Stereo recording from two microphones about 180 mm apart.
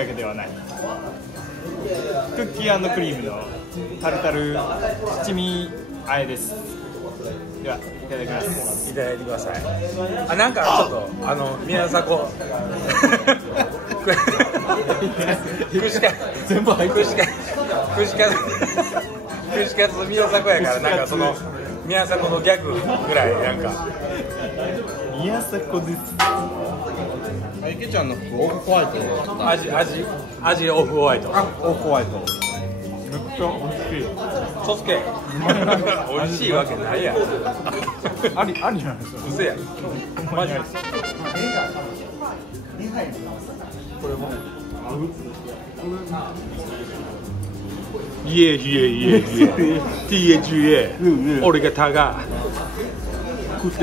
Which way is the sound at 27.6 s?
55° left (ahead or behind).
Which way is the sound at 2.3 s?
45° left (ahead or behind).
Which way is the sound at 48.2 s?
10° left (ahead or behind).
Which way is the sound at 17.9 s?
15° left (ahead or behind).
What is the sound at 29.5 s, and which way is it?
A man's voice, 15° left (ahead or behind).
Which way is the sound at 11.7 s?
15° left (ahead or behind).